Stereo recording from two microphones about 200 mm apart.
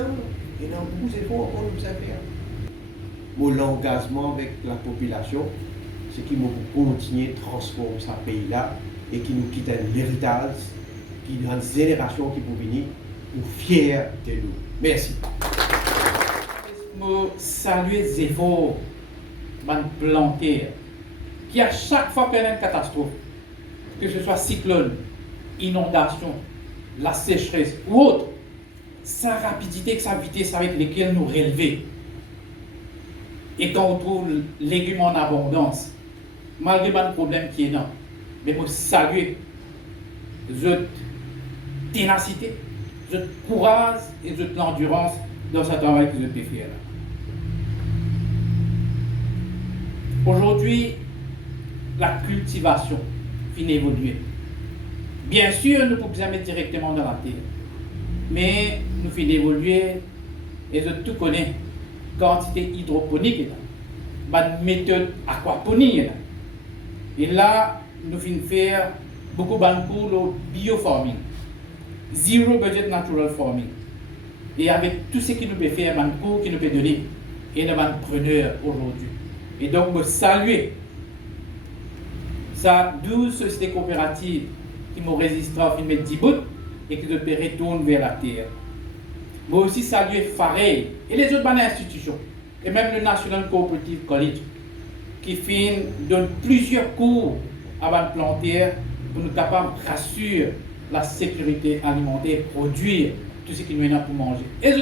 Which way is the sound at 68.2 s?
30° right (ahead or behind).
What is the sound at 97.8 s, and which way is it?
Speech, 30° right (ahead or behind).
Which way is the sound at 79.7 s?
30° right (ahead or behind).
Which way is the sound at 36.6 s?
30° right (ahead or behind).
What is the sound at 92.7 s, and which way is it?
Speech, 30° right (ahead or behind).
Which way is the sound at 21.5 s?
30° right (ahead or behind).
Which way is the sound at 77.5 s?
30° right (ahead or behind).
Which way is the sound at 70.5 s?
30° right (ahead or behind).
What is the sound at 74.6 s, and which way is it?
Speech, 30° right (ahead or behind).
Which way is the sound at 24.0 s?
30° right (ahead or behind).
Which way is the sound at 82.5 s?
30° right (ahead or behind).